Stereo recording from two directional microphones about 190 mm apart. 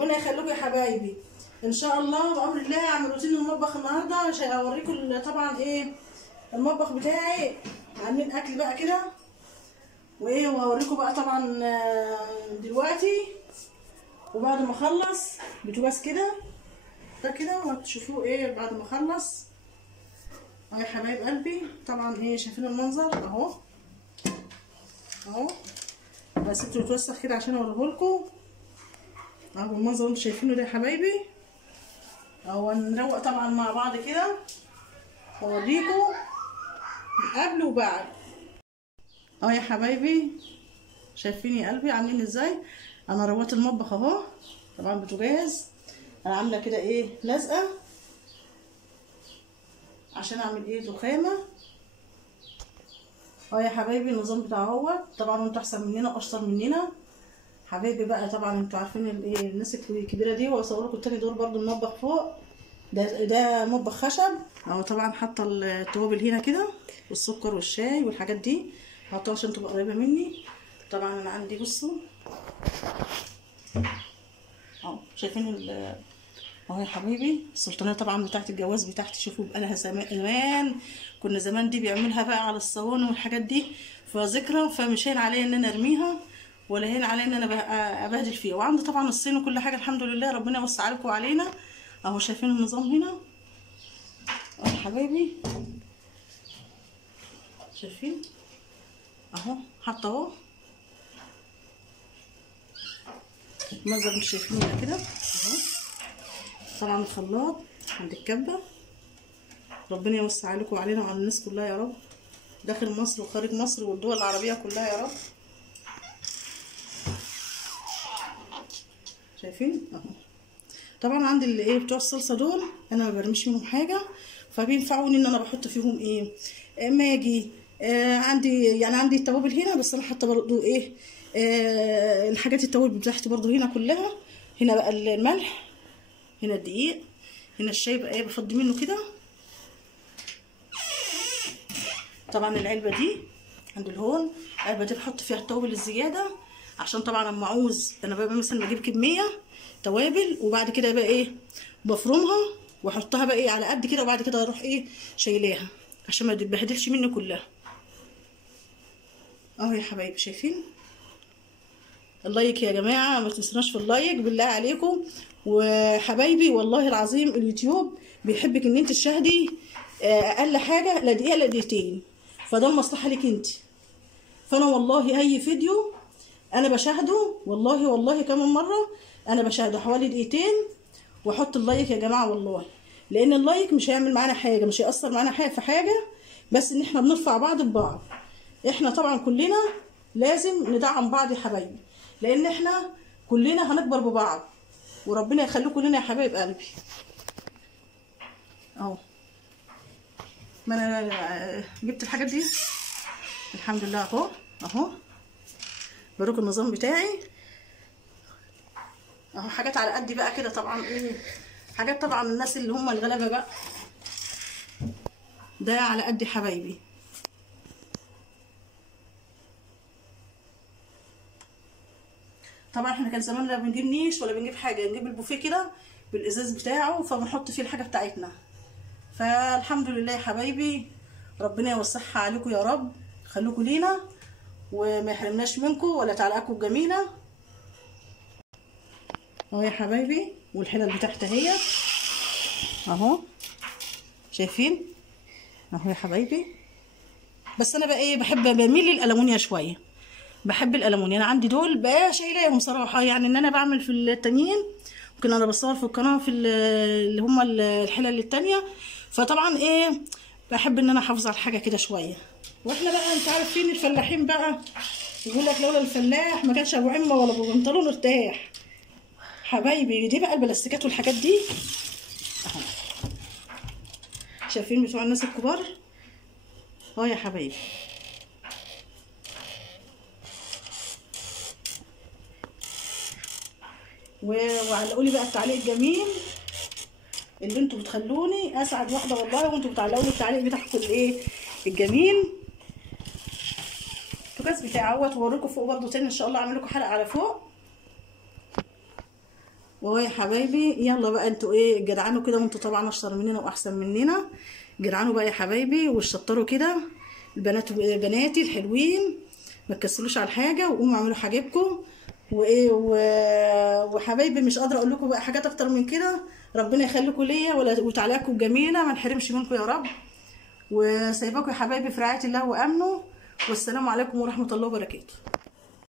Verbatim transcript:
ربنا يخليكم يا حبايبي ان شاء الله. بامر الله هعمل روتين المطبخ النهارده عشان اوريكم طبعا ايه المطبخ بتاعي، عاملين اكل بقى كده وايه، وهوريكم بقى طبعا دلوقتي وبعد ما اخلص بتواس كده ده كده وهتشوفوه ايه بعد ما اخلص اهو يا حبايب قلبي. طبعا ايه شايفين المنظر اهو اهو، بس سبته يتوسخ كده عشان اوريهولكم اهو المنظر اللي انتوا شايفينه ده يا حبايبي اهو. نروق طبعا مع بعض كده واوريكم قبل وبعد اهو يا حبايبي. شايفين يا قلبي عاملين ازاي؟ انا روقت المطبخ اهو طبعا بوتاجاز. انا عامله كده ايه لزقه عشان اعمل ايه زخامه اهو يا حبايبي. النظام بتاع اهوت طبعا انتوا احسن مننا واشطر مننا حبايبي بقى. طبعا انتوا عارفين الايه الناس الكبيره دي، واصور لكم تاني دور برده المطبخ فوق ده ده مطبخ خشب اهو. طبعا حاطه التوابل هنا كده والسكر والشاي والحاجات دي حاطاها عشان تبقى قريبه مني. طبعا انا عندي بصوا اهو شايفين اهو يا حبايبي السلطانيه طبعا بتاعت الجواز بتاعتي. شوفوا بقى لها زمان، كنا زمان دي بيعملها بقى على الصواني والحاجات دي فذكرى، فمش هين عليا ان انا ارميها ولا هين عليا ان انا ابهدل فيها. وعندي طبعا الصين وكل حاجه الحمد لله، ربنا يوسع عليكم وعلينا اهو. شايفين النظام هنا اهو يا حبايبي، شايفين اهو حاطه اهو المنظر اللي شايفينه كده اهو. طبعا الخلاط عند الكبه، ربنا يوسع عليكم وعلينا وعلى الناس كلها يا رب، داخل مصر وخارج مصر والدول العربيه كلها يا رب. شايفين اهو. طبعا عندي اللي ايه بتوع الصلصه دول انا ما برميش منهم حاجه، فبينفعوني ان انا بحط فيهم ايه ماجي آه عندي يعني عندي التوابل هنا، بس انا حاطه برضو ايه آه الحاجات التوابل بتاعتي برضو هنا كلها. هنا بقى الملح، هنا الدقيق، هنا الشاي بقى ايه بفضي منه كده. طبعا العلبه دي عند الهون العلبه دي بحط فيها التوابل الزياده، عشان طبعا اما اعوز انا بقى مثلا بجيب كميه توابل وبعد كده بقى ايه بفرمها واحطها بقى ايه على قد كده، وبعد كده اروح ايه شايلاها عشان ما تتبهدلش مني كلها اهو يا حبايبي. شايفين اللايك يا جماعه، ما تنسوناش في اللايك بالله عليكم. وحبايبي والله العظيم اليوتيوب بيحبك ان انت تشاهدي اقل حاجه لا دقيقه لا دقيقتين، فده المصلحه ليك انت فانا والله اي فيديو انا بشاهده والله والله كمان مره انا بشاهده حوالي دقيقتين واحط اللايك يا جماعه والله، لان اللايك مش هيعمل معانا حاجه، مش هيأثر معانا حاجه في حاجه، بس ان احنا بنرفع بعض ببعض. احنا طبعا كلنا لازم ندعم بعض يا حبايبي، لان احنا كلنا هنكبر ببعض، وربنا يخليكم لنا يا حبايب قلبي. اهو ما انا جبت الحاجات دي الحمد لله اهو اهو بروك النظام بتاعي اهو، حاجات على قدي بقى كده طبعا، ايه حاجات طبعا الناس اللي هم الغلابه بقى، ده على قدي حبايبي. طبعا احنا كان زمان لا بنجيب نيش ولا بنجيب حاجه، نجيب البوفيه كده بالازاز بتاعه فبنحط فيه الحاجه بتاعتنا. فالحمد لله يا حبايبي، ربنا يوسعها عليكم يا رب، خليكم لينا وما يحرمناش منكم ولا تعليقاتكم الجميله. اهو يا حبايبي، والحلل بتاعتها اهي اهو شايفين اهو يا حبايبي. بس انا بقى ايه بحب بميل للالومنيا شويه، بحب الالومنيا. انا عندي دول بقى شايلاهم صراحه، يعني ان انا بعمل في التانيين ممكن انا بصور في القناه في اللي هم الحلل التانيه، فطبعا ايه بحب ان انا احافظ على الحاجه كده شويه. واحنا بقى انت عارفين الفلاحين بقى يقول لك لولا الفلاح ما كانش ابو عمه ولا ابو بنطلون ارتاح حبايبي. دي بقى البلاستيكات والحاجات دي اهو شايفين بتوع الناس الكبار اهو يا حبايبي. وعلقوا لي بقى التعليق الجميل اللي انتوا بتخلوني اسعد واحده والله، وانتوا بتعلقوا لي التعليق بتاعكم الايه الجميل. البوتاجاز بتاعي اهوت، واوريكم فوق برده تاني ان شاء الله، اعمل لكم حلقه على فوق. وهو يا حبايبي يلا بقى انتوا ايه جدعانوا كده، وانتوا طبعا اشطر مننا واحسن مننا، جدعانوا بقى يا حبايبي وشطروا كده البنات بناتي الحلوين، ما تكسلوش على الحاجه وقوموا اعملوا حاجبكم وايه وحبايبي. مش قادره اقول لكم بقى حاجات اكتر من كده، ربنا يخليكم ليا وتعليقاتكم الجميله ما نحرمش منكم يا رب. وسايباكم يا حبايبي في رعايه الله وامنه، والسلام عليكم ورحمه الله وبركاته.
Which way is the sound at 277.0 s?
25° left (ahead or behind).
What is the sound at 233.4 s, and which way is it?
Speech, 15° right (ahead or behind).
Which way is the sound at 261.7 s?
50° left (ahead or behind).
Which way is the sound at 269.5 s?
35° left (ahead or behind).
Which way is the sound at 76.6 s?
25° left (ahead or behind).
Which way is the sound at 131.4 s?
55° left (ahead or behind).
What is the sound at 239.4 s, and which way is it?
Speech, 60° left (ahead or behind).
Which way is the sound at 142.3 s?
35° left (ahead or behind).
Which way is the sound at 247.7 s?
45° left (ahead or behind).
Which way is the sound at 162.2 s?
35° left (ahead or behind).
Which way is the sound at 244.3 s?
50° left (ahead or behind).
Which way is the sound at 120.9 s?
50° left (ahead or behind).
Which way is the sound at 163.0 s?
40° left (ahead or behind).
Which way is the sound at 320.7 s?
20° left (ahead or behind).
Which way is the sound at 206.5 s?
15° left (ahead or behind).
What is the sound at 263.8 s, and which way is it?
Speech, 45° left (ahead or behind).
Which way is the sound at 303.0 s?
25° left (ahead or behind).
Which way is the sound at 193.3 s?
30° left (ahead or behind).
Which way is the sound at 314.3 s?
55° left (ahead or behind).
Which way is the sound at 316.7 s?
40° left (ahead or behind).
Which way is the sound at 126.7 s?
45° left (ahead or behind).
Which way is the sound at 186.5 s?
35° left (ahead or behind).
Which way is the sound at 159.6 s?
45° left (ahead or behind).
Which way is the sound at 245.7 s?
45° left (ahead or behind).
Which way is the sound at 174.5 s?
30° left (ahead or behind).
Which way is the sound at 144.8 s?
25° left (ahead or behind).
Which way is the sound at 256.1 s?
25° left (ahead or behind).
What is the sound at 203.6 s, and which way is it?
Speech, 5° left (ahead or behind).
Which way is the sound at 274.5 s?
25° left (ahead or behind).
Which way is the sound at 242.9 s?
50° left (ahead or behind).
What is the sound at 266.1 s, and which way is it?
Speech, 45° left (ahead or behind).